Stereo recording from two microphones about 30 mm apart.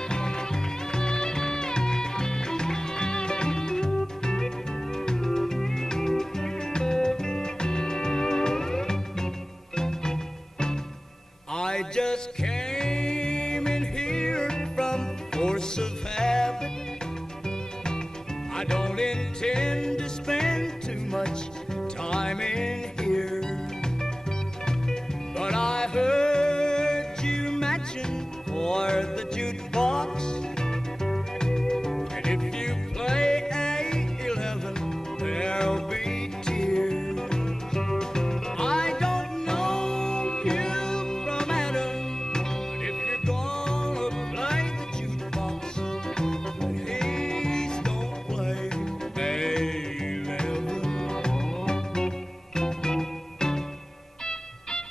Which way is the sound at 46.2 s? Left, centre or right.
Left.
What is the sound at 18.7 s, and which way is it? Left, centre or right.
Music, left.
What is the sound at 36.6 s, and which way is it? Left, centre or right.
Music, left.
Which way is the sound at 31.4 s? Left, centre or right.
Centre.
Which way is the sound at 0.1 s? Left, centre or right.
Left.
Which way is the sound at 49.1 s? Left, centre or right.
Left.